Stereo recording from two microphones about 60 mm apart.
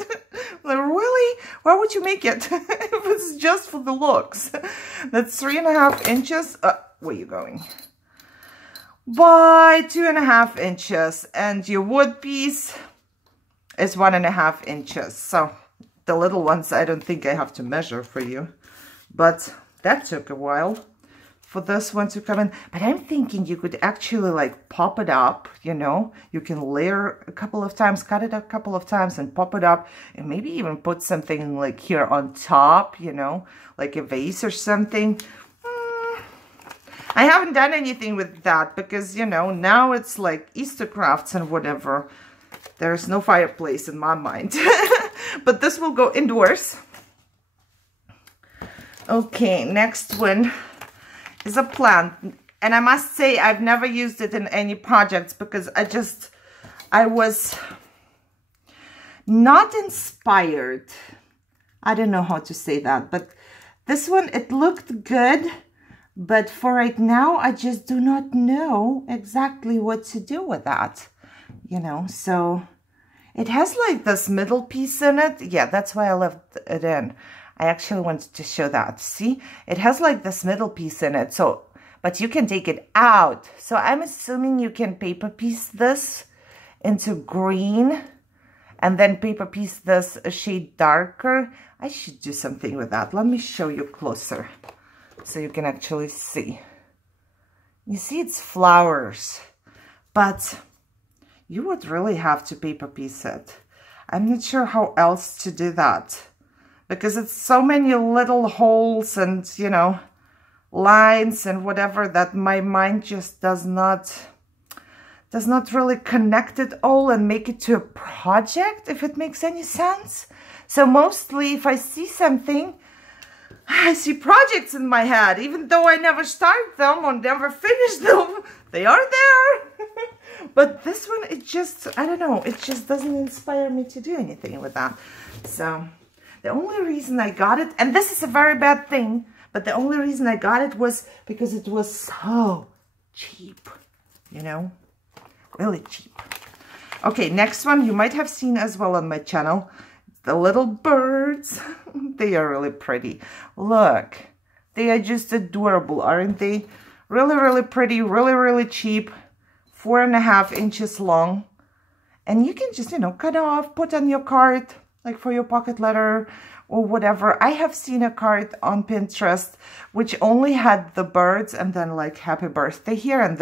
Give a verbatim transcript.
Like, really? Why would you make it if it's just for the looks? That's three and a half inches. Uh, where are you going? By two and a half inches. And your wood piece is one and a half inches. So the little ones, I don't think I have to measure for you. But that took a while for this one to come in. But I'm thinking you could actually like pop it up, you know. You can layer a couple of times, cut it a couple of times and pop it up. And maybe even put something like here on top, you know, like a vase or something. Mm, I haven't done anything with that because, you know, now it's like Easter crafts and whatever. There's no fireplace in my mind. But this will go indoors. Okay, next one is a plant, and I must say I've never used it in any projects because I just, I was not inspired. I don't know how to say that, but this one, it looked good, but for right now, I just do not know exactly what to do with that, you know, so it has like this middle piece in it. Yeah, that's why I left it in. I actually wanted to show that. See, it has like this middle piece in it. So, but you can take it out. So I'm assuming you can paper piece this into green and then paper piece this a shade darker. I should do something with that. Let me show you closer so you can actually see. You see, it's flowers, but you would really have to paper piece it. I'm not sure how else to do that, because it's so many little holes and, you know, lines and whatever that my mind just does not, does not really connect it all and make it to a project, if it makes any sense. So mostly if I see something, I see projects in my head, even though I never start them or never finish them, they are there. But this one, it just, I don't know, it just doesn't inspire me to do anything with that. So the only reason I got it, and this is a very bad thing, but the only reason I got it was because it was so cheap, you know, really cheap. Okay, next one you might have seen as well on my channel, the little birds. They are really pretty. Look, they are just adorable, aren't they? Really, really pretty, really, really cheap, four and a half inches long. And you can just, you know, cut off, put on your card, like for your pocket letter or whatever. I have seen a card on Pinterest which only had the birds and then like happy birthday here, and the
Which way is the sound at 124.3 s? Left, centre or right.
Centre.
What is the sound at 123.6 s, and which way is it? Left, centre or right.
Speech, centre.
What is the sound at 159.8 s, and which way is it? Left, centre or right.
Speech, right.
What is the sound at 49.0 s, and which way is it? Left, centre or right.
Speech, centre.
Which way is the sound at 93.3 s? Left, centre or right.
Right.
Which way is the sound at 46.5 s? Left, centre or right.
Left.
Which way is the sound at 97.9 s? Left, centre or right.
Right.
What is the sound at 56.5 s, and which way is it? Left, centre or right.
Speech, centre.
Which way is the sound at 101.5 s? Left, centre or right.
Right.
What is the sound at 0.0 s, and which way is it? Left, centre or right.
Speech, centre.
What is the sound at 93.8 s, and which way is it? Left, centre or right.
Speech, right.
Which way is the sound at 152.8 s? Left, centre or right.
Centre.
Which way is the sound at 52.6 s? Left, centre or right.
Centre.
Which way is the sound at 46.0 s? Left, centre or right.
Left.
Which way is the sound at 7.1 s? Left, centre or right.
Right.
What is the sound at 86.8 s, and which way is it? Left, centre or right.
Speech, right.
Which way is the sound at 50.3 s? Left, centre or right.
Centre.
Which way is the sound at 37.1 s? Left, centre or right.
Centre.